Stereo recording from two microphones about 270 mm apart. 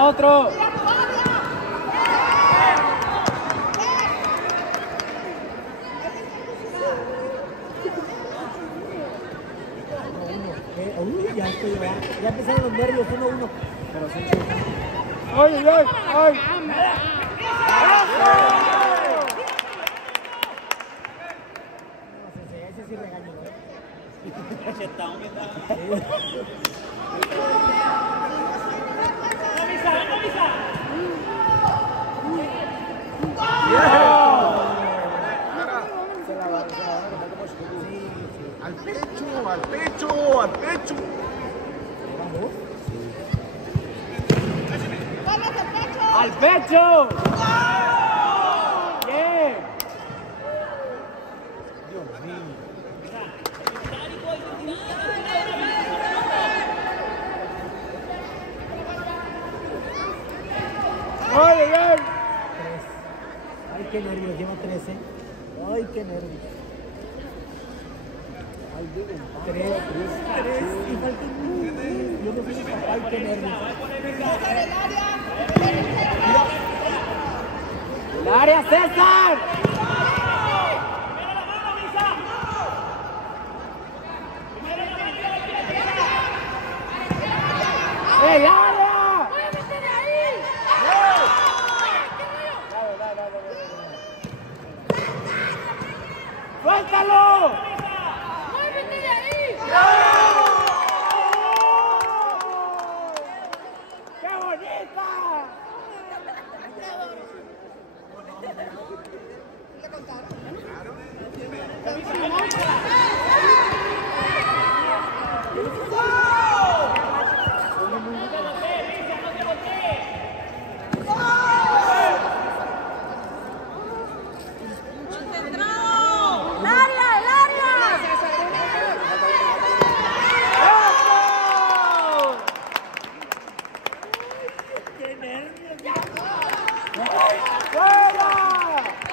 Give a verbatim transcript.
Otro. Uy, ya estoy, ya, ya empezaron los nervios, uno uno. Pero sí, sí. ¡Ay, ay, ay! No sé, ese sí regaño, ¿eh? Cachetón, ¿qué tal? ¡No avisa, no avisa! Se la va, se la va, como sí, sí. ¡Al pecho, al pecho, al pecho! ¿Vamos? ¡Al pecho! ¡Bien! Dios mío. ¡Ay, ay! Tres. Ay, qué nervios, llevo trece. Ay, qué nervios. Ay, tres, tres, tres. Y falta un. Yo no sé si. Ay, qué nervios. ¡El área, César! ¡El área! ¡Muévete de ahí! ¡Suéltalo! ¡Muévete de ahí! ¡Qué bonita! ¿Le contaron?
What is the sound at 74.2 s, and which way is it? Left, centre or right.
A man's voice, left.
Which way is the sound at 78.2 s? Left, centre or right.
Left.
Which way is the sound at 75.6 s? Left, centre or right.
Left.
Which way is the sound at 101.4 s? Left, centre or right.
Left.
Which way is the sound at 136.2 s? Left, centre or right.
Left.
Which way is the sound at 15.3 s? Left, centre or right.
Left.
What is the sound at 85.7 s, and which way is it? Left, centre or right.
Chatter, left.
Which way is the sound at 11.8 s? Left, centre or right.
Left.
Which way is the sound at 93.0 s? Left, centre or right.
Left.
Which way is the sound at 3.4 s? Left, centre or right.
Left.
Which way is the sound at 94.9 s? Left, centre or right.
Left.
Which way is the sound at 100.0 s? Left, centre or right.
Left.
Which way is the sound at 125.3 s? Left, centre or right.
Left.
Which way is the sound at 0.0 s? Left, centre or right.
Left.